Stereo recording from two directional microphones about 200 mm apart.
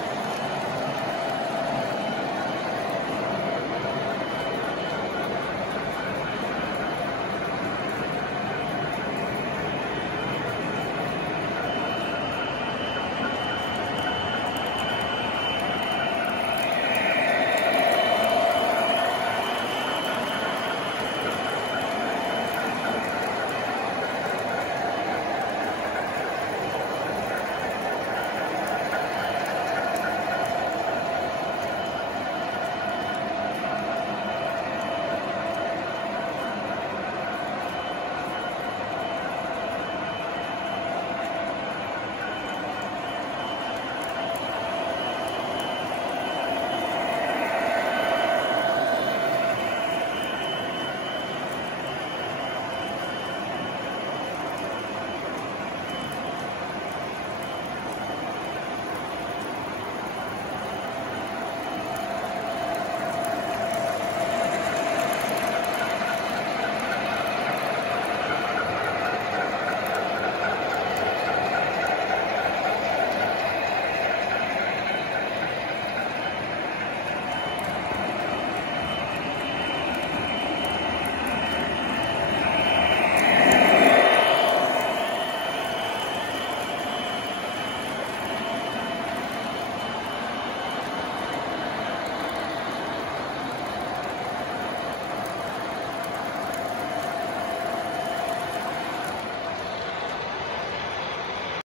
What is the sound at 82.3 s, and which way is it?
Vehicle, 50° left (ahead or behind).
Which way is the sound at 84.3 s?
30° left (ahead or behind).